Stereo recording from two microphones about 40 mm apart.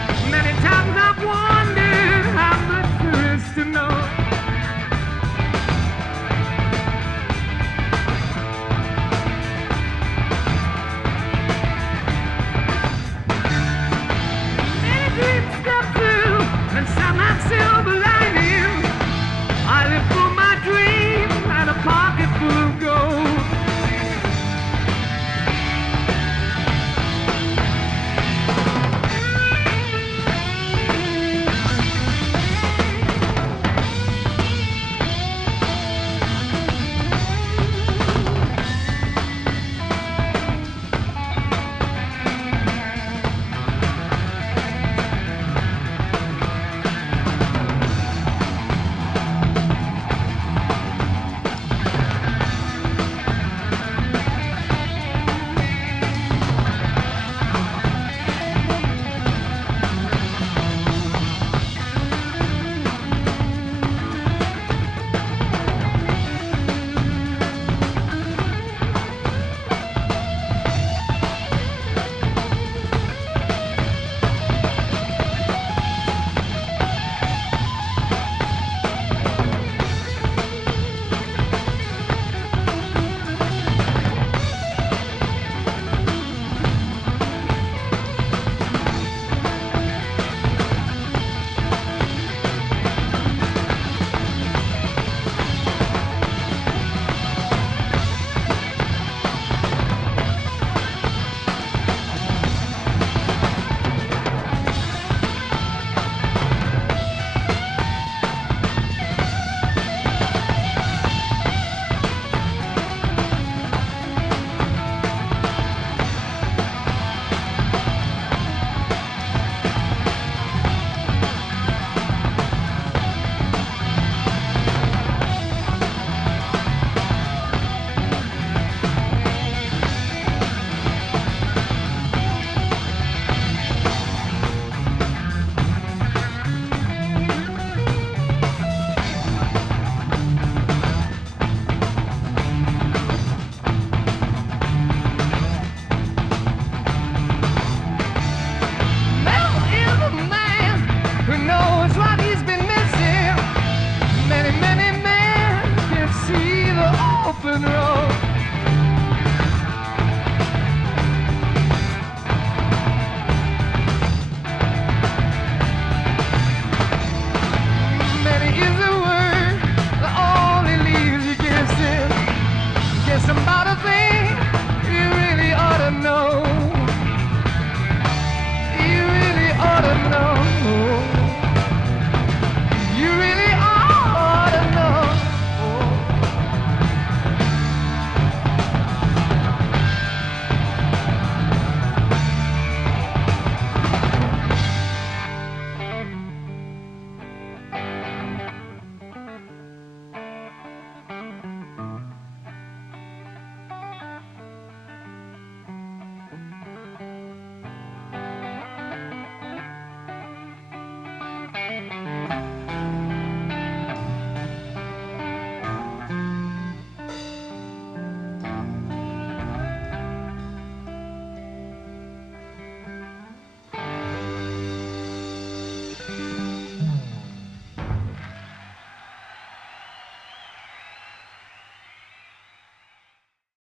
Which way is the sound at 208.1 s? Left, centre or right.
Centre.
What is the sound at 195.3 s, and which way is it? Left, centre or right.
Music, centre.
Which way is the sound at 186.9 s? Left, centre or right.
Centre.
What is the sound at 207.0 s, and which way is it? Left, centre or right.
Music, centre.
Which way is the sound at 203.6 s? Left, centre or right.
Centre.